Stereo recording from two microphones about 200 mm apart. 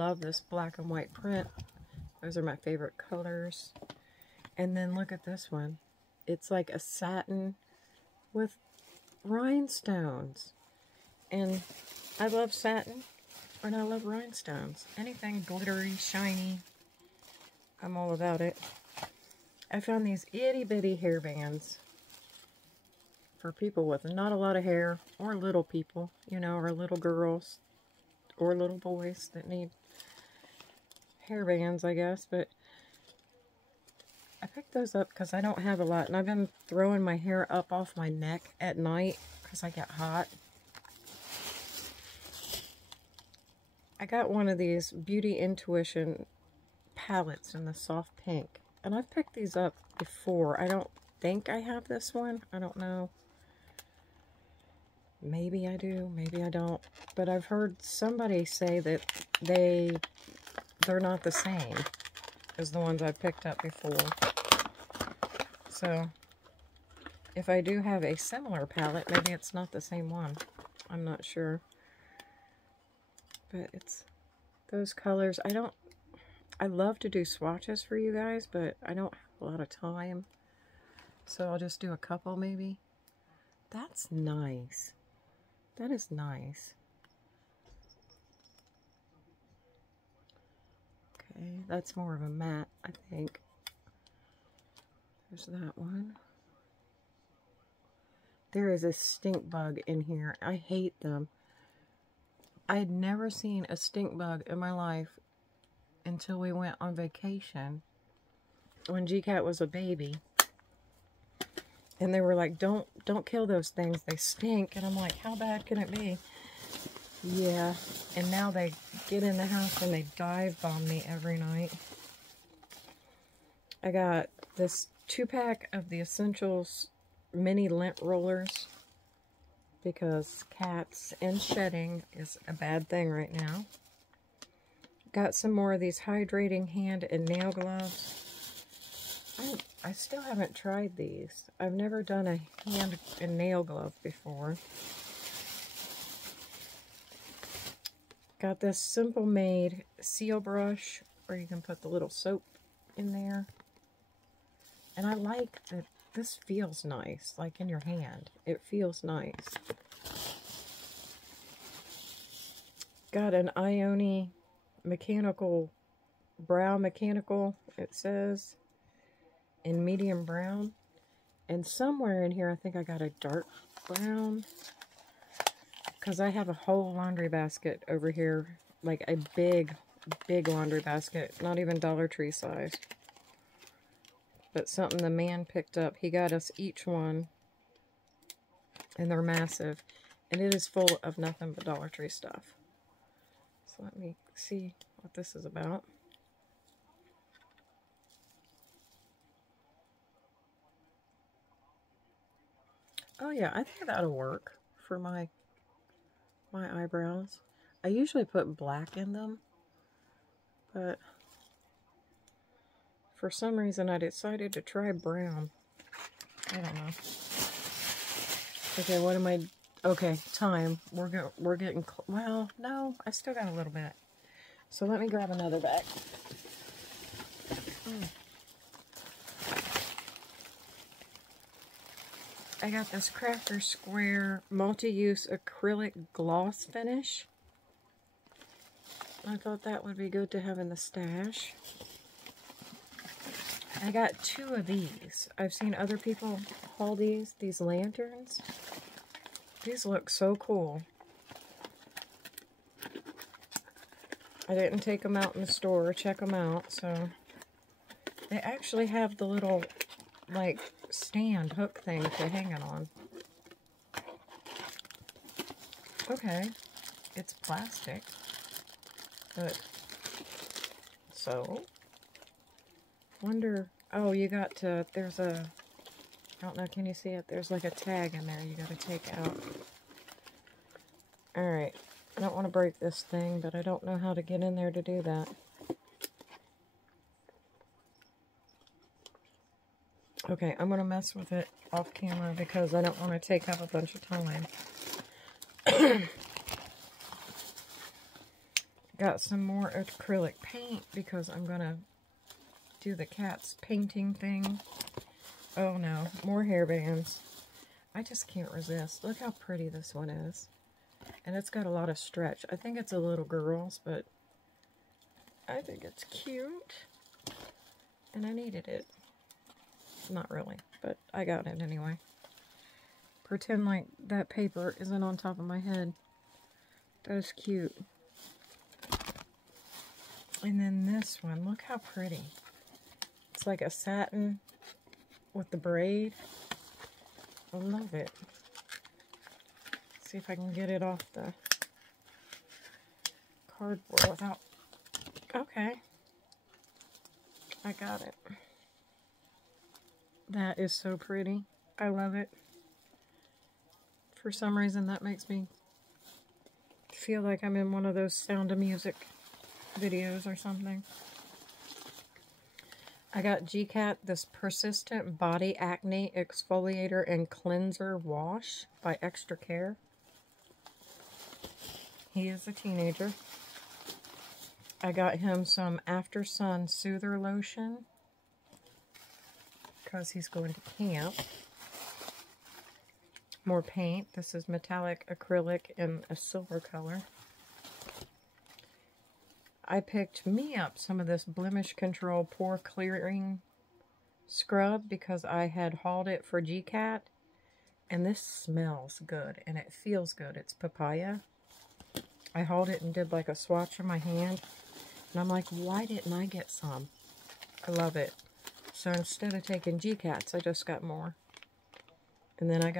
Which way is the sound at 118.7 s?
15° right (ahead or behind).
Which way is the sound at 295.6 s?
Centre (ahead or behind).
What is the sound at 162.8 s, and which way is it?
Speech, centre (ahead or behind).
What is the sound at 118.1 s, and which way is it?
Speech, centre (ahead or behind).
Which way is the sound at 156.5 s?
5° left (ahead or behind).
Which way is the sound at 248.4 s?
15° right (ahead or behind).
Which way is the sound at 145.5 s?
15° right (ahead or behind).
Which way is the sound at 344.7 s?
15° left (ahead or behind).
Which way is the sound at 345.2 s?
Centre (ahead or behind).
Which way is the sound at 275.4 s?
5° right (ahead or behind).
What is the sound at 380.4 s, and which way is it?
Speech, 10° right (ahead or behind).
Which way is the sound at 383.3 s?
5° right (ahead or behind).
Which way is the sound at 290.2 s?
Centre (ahead or behind).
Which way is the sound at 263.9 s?
5° right (ahead or behind).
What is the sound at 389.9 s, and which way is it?
Speech, 5° right (ahead or behind).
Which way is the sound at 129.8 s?
5° left (ahead or behind).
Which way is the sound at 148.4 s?
Centre (ahead or behind).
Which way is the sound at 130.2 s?
15° right (ahead or behind).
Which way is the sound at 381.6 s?
10° right (ahead or behind).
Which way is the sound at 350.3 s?
Centre (ahead or behind).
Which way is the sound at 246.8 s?
5° left (ahead or behind).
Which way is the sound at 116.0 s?
Centre (ahead or behind).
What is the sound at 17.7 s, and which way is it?
Speech, 5° right (ahead or behind).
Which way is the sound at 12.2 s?
5° right (ahead or behind).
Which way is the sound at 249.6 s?
Centre (ahead or behind).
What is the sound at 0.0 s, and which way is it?
Speech, 5° left (ahead or behind).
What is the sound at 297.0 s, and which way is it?
Vehicle, 20° right (ahead or behind).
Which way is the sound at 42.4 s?
35° left (ahead or behind).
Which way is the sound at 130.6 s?
Centre (ahead or behind).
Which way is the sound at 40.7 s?
10° right (ahead or behind).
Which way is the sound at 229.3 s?
10° right (ahead or behind).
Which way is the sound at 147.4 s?
10° right (ahead or behind).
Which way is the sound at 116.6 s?
15° right (ahead or behind).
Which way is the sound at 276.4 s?
5° left (ahead or behind).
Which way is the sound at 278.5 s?
5° right (ahead or behind).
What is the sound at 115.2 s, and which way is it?
Speech, 5° right (ahead or behind).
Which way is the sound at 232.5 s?
5° right (ahead or behind).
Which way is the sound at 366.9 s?
Centre (ahead or behind).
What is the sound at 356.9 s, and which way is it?
Speech, 5° right (ahead or behind).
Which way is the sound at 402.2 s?
5° right (ahead or behind).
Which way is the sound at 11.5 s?
15° right (ahead or behind).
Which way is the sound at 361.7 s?
25° right (ahead or behind).